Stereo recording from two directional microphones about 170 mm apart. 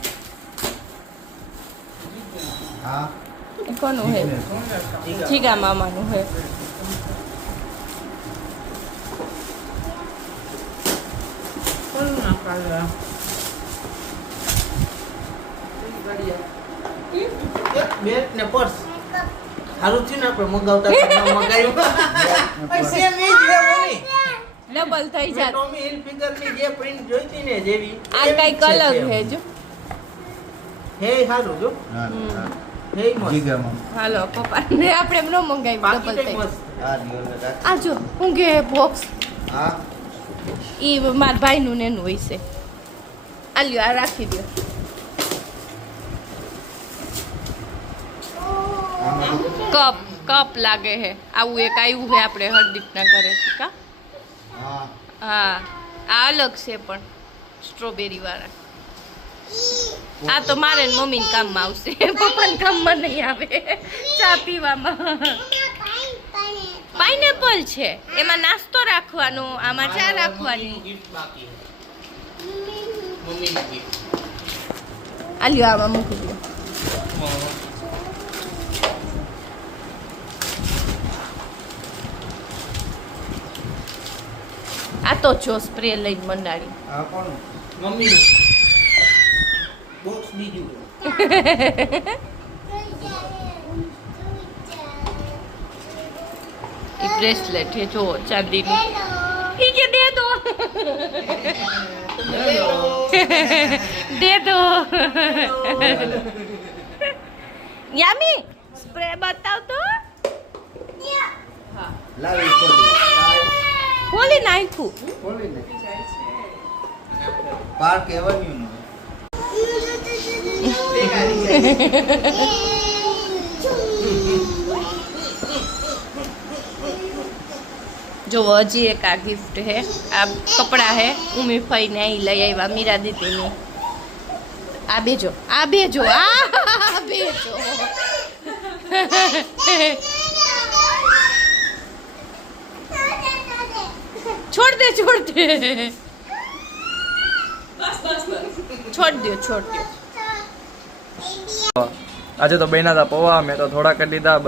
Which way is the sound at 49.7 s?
10° right (ahead or behind).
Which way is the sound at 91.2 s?
Centre (ahead or behind).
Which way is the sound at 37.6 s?
15° right (ahead or behind).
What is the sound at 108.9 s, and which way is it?
A woman's voice, 10° left (ahead or behind).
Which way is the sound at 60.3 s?
5° right (ahead or behind).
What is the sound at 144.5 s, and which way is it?
A woman's voice, centre (ahead or behind).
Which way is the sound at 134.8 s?
10° left (ahead or behind).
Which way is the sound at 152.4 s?
15° right (ahead or behind).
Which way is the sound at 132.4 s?
10° right (ahead or behind).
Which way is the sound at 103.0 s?
Centre (ahead or behind).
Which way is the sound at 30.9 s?
20° left (ahead or behind).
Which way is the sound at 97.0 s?
5° right (ahead or behind).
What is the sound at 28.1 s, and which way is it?
A woman's voice, 20° right (ahead or behind).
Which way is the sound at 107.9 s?
20° right (ahead or behind).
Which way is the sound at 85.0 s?
5° left (ahead or behind).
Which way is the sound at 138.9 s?
Centre (ahead or behind).